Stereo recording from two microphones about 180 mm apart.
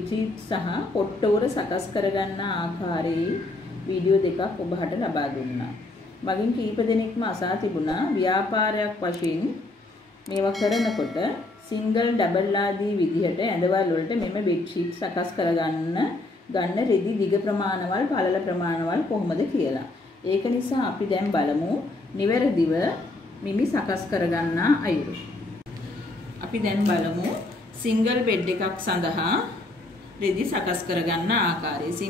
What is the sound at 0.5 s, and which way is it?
A woman's voice, 25° left (ahead or behind).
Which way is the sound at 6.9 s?
25° left (ahead or behind).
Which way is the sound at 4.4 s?
25° left (ahead or behind).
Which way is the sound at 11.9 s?
25° left (ahead or behind).